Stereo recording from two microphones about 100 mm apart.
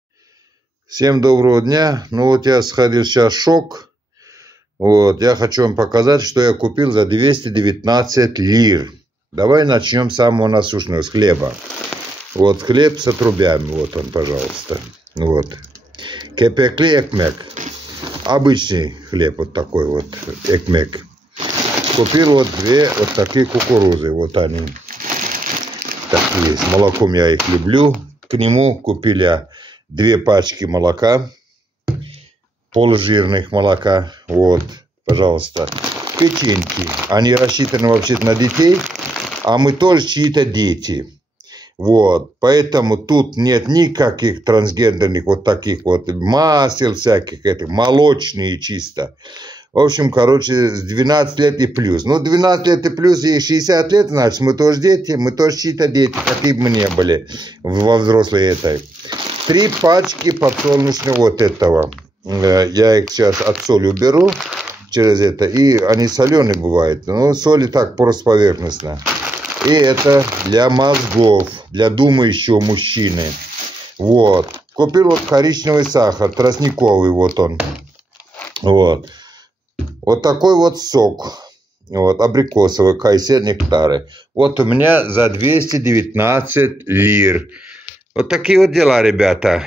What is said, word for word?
Всем доброго дня. Ну вот я сходил сейчас в шок. Вот, я хочу вам показать, что я купил за двести девятнадцать лир. Давай начнем с самого насущного, с хлеба. Вот хлеб с отрубями, вот он, пожалуйста. Вот. Кепекли экмек. Обычный хлеб, вот такой вот экмек. Купил вот две вот такие кукурузы, вот они. Такие, с молоком я их люблю. К нему купил я две пачки молока. Полужирных молока. Вот, пожалуйста. Печеньки. Они рассчитаны вообще на детей. А мы тоже чьи-то дети. Вот. Поэтому тут нет никаких трансгендерных вот таких вот масел всяких. Этих, молочные чисто. В общем, короче, с двенадцати лет и плюс. Ну, двенадцать лет и плюс, и шестьдесят лет, значит, мы тоже дети. Мы тоже чьи-то дети, какие бы мы ни были во взрослой этой. Три пачки подсолнечного вот этого. Я их сейчас от соли уберу через это. И они соленые бывают. Но соли так просто поверхностно. И это для мозгов, для думающего мужчины. Вот. Купил вот коричневый сахар, тростниковый вот он. Вот. Вот такой вот сок. Вот, абрикосовый, кайсер, нектары. Вот у меня за двести девятнадцать лир. Вот такие вот дела, ребята.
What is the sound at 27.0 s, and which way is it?
Speech, 45° right (ahead or behind).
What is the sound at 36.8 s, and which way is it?
Speech, 25° right (ahead or behind).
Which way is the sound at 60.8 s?
30° right (ahead or behind).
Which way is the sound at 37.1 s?
45° right (ahead or behind).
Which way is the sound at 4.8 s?
40° right (ahead or behind).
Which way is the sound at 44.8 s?
45° right (ahead or behind).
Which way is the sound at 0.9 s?
40° right (ahead or behind).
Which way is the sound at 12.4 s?
50° right (ahead or behind).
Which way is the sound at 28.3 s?
80° right.